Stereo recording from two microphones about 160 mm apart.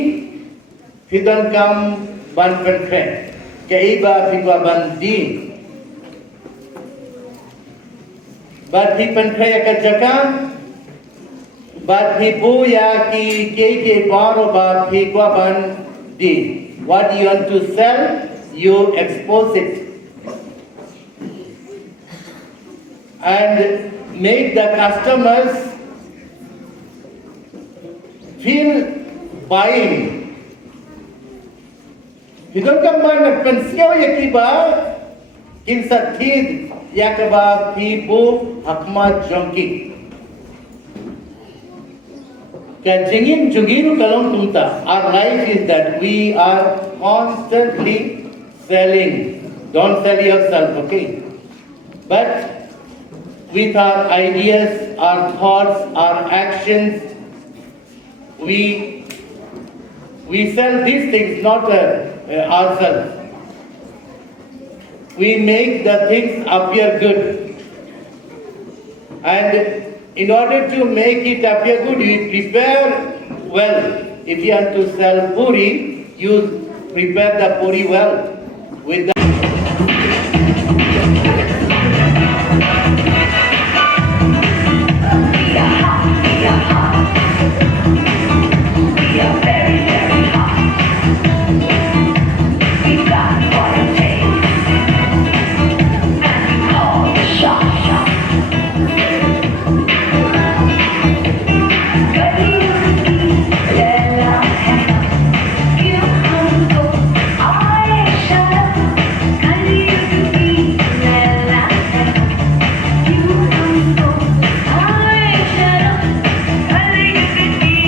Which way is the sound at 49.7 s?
45° left (ahead or behind).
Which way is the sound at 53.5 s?
45° left (ahead or behind).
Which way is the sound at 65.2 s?
45° left (ahead or behind).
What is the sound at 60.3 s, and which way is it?
A man's voice, 45° left (ahead or behind).